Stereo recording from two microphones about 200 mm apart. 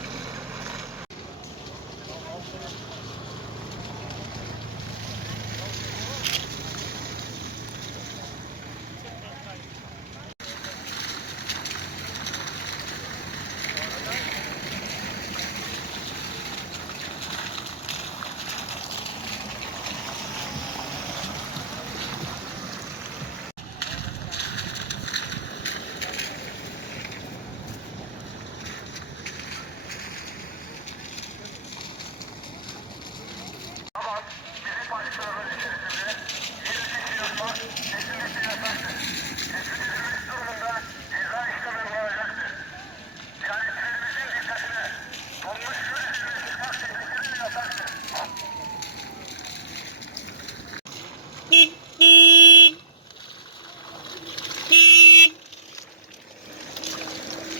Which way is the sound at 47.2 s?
40° left (ahead or behind).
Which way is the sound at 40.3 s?
Centre (ahead or behind).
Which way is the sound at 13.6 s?
65° left (ahead or behind).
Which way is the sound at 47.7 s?
50° left (ahead or behind).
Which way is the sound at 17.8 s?
30° left (ahead or behind).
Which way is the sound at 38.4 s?
50° left (ahead or behind).